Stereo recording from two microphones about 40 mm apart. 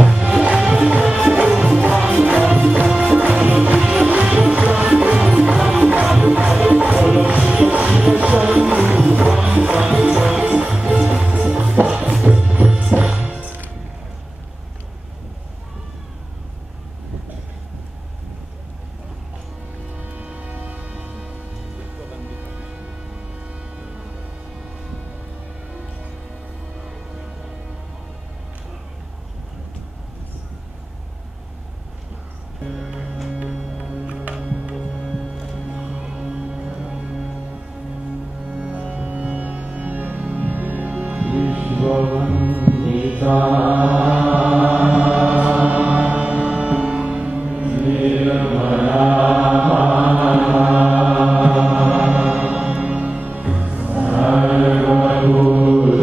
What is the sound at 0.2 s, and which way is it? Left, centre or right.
Music, right.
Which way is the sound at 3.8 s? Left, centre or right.
Right.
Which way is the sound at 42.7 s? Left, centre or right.
Right.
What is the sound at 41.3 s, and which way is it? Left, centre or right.
Music, right.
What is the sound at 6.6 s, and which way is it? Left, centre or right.
Music, right.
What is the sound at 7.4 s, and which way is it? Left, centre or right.
Music, right.